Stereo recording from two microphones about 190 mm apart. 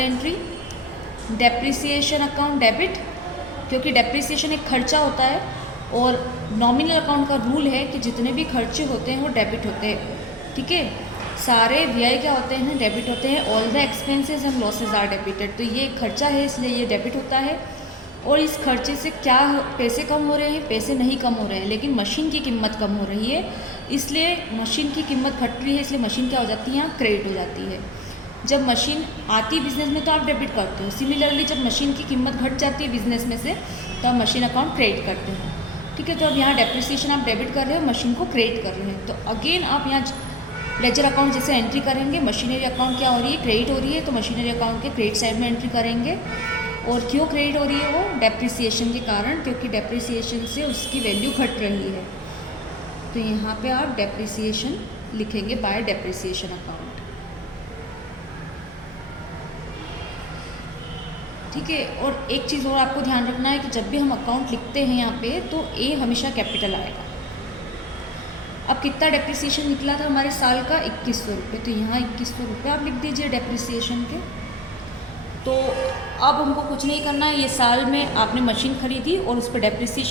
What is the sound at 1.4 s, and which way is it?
A woman's voice, 40° left (ahead or behind).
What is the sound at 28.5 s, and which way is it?
A woman's voice, 40° left (ahead or behind).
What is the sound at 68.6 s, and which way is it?
A woman's voice, 45° left (ahead or behind).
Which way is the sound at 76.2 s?
25° left (ahead or behind).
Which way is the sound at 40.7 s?
40° left (ahead or behind).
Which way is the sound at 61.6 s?
45° left (ahead or behind).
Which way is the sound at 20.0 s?
40° left (ahead or behind).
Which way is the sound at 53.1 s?
50° left (ahead or behind).